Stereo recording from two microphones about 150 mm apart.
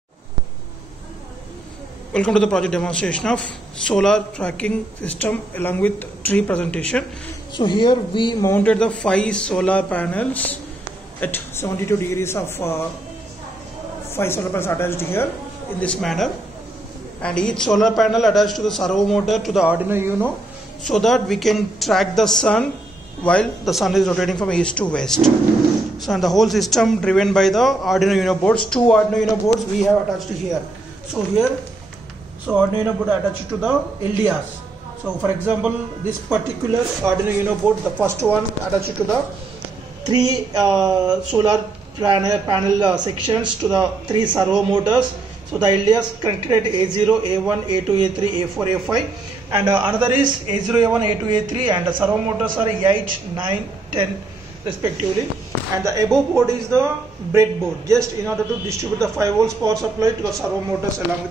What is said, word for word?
Welcome to the project demonstration of solar tracking system along with tree presentation. So here we mounted the five solar panels at seventy-two degrees of uh, five solar panels attached here in this manner, and each solar panel attached to the servo motor to the Arduino Uno, so that we can track the sun while the sun is rotating from east to west. So and the whole system driven by the Arduino Uno boards. Two Arduino Uno boards we have attached here. So here, so Arduino Uno board attached to the L D Rs. So for example, this particular Arduino Uno board, the first one attached to the three uh, solar panel, panel uh, sections to the three servo motors. So the L D Rs connected at A zero, A one, A two, A three, A four, A five, and uh, another is A zero, A one, A two, A three, and the servo motors are eight, nine, ten respectively. And the above board is the breadboard, just in order to distribute the five volts power supply to the servo motors along with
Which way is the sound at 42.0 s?
30° right (ahead or behind).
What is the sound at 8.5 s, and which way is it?
A man's voice, 10° left (ahead or behind).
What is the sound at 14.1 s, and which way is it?
A man's voice, 15° left (ahead or behind).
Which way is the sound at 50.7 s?
30° right (ahead or behind).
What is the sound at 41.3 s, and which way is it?
Speech, centre (ahead or behind).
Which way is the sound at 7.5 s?
30° left (ahead or behind).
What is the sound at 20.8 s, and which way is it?
Speech, 5° left (ahead or behind).